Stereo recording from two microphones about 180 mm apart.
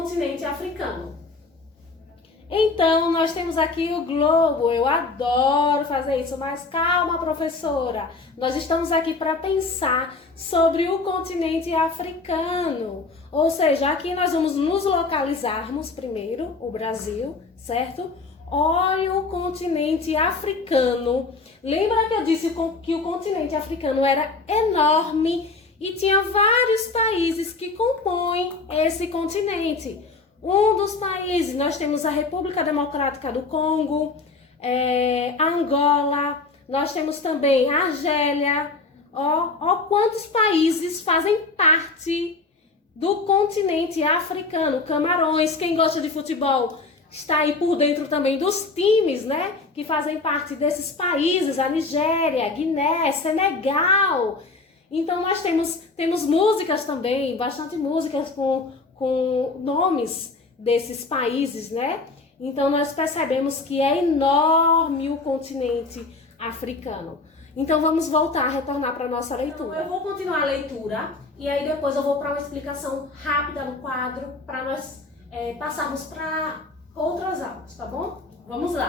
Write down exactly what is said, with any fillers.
continente africano. Então, nós temos aqui o globo. Eu adoro fazer isso, mas calma, professora. Nós estamos aqui para pensar sobre o continente africano. Ou seja, aqui nós vamos nos localizarmos primeiro, o Brasil, certo? Olha o continente africano. Lembra que eu disse que o continente africano era enorme e tinha vários países que compõem esse continente. Um dos países, nós temos a República Democrática do Congo, é, Angola, nós temos também a Argélia. Ó, ó quantos países fazem parte do continente africano. Camarões, quem gosta de futebol está aí por dentro também dos times, né? Que fazem parte desses países, a Nigéria, Guiné, Senegal. Então nós temos, temos músicas também, bastante músicas com... com nomes desses países, né? Então, nós percebemos que é enorme o continente africano. Então, vamos voltar, retornar para a nossa leitura. Então, eu vou continuar a leitura e aí depois eu vou para uma explicação rápida no quadro para nós é, passarmos para outras aulas, tá bom? Vamos lá.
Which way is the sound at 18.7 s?
35° left (ahead or behind).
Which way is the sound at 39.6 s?
35° left (ahead or behind).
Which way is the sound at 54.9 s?
35° left (ahead or behind).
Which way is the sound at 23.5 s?
35° left (ahead or behind).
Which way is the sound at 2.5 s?
30° left (ahead or behind).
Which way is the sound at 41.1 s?
35° left (ahead or behind).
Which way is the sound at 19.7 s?
35° left (ahead or behind).